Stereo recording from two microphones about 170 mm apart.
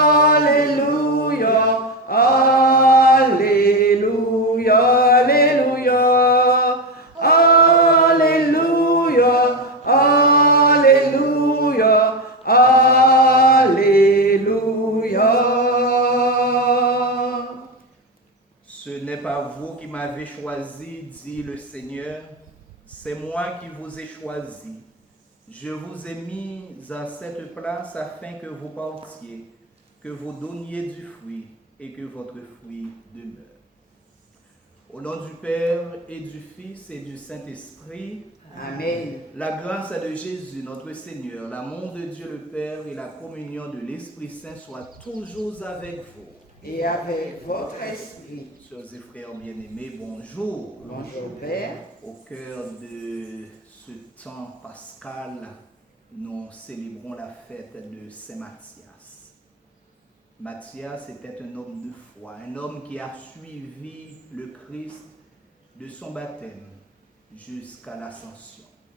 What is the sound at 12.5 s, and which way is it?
Chant, 60° left (ahead or behind).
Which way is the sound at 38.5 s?
60° left (ahead or behind).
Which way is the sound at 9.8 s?
65° left (ahead or behind).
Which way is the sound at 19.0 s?
5° left (ahead or behind).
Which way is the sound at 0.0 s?
60° left (ahead or behind).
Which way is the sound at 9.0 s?
65° left (ahead or behind).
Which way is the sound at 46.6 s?
60° left (ahead or behind).